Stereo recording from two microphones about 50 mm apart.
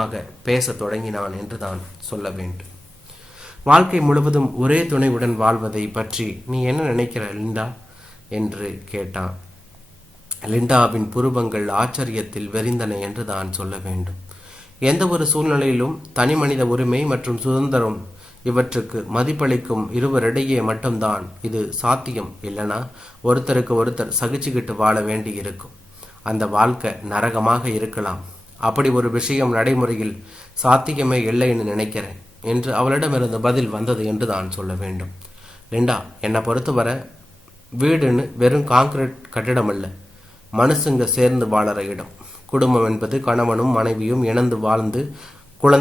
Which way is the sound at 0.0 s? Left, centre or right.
Centre.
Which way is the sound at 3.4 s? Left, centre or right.
Centre.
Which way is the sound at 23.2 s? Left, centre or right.
Right.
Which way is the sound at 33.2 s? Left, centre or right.
Centre.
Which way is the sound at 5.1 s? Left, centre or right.
Centre.